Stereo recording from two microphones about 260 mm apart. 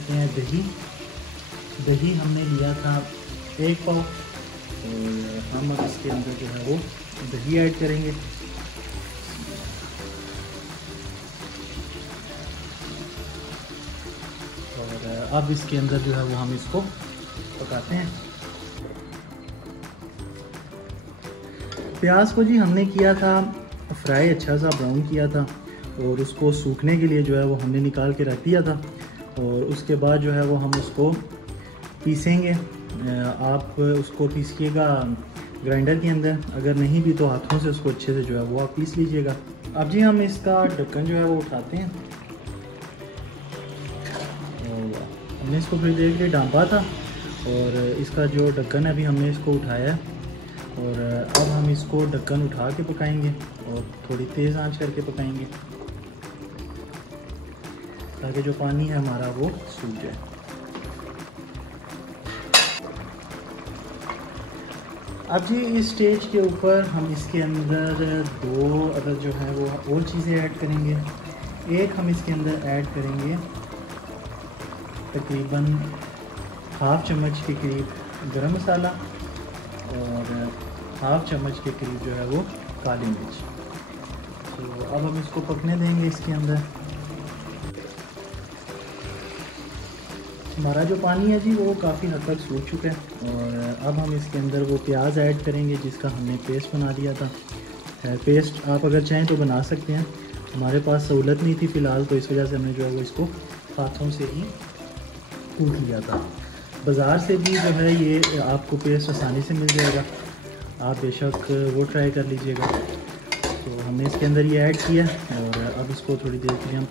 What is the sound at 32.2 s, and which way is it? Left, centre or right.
Speech, right.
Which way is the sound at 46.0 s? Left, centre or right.
Right.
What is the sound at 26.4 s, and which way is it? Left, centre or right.
Speech, right.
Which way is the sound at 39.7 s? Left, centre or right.
Right.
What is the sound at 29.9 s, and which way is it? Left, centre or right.
Speech, right.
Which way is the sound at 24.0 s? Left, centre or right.
Right.